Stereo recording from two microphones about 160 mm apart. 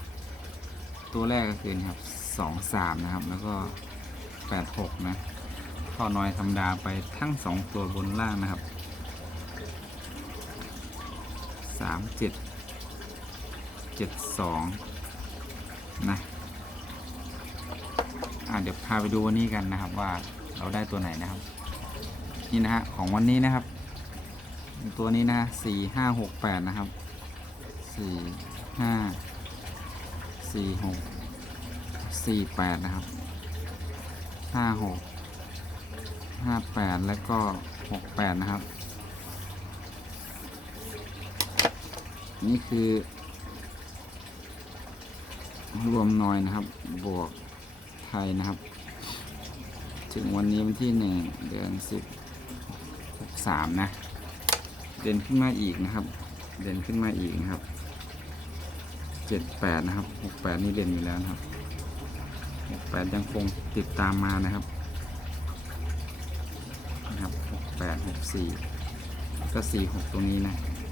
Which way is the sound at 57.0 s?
15° left (ahead or behind).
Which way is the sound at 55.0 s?
15° left (ahead or behind).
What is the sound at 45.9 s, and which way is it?
Speech, 25° left (ahead or behind).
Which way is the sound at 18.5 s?
5° left (ahead or behind).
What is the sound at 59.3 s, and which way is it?
Speech, 20° left (ahead or behind).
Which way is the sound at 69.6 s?
20° left (ahead or behind).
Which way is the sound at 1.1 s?
25° left (ahead or behind).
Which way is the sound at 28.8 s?
20° left (ahead or behind).